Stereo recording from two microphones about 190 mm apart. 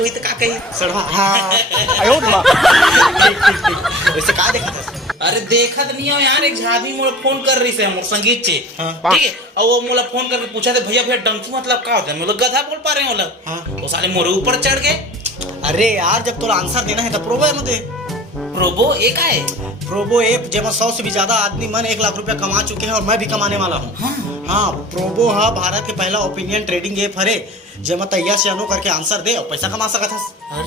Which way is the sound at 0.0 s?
50° right (ahead or behind).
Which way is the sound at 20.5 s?
40° right (ahead or behind).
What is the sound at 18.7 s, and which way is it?
Speech, 60° right (ahead or behind).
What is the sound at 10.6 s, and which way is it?
Speech, 70° right (ahead or behind).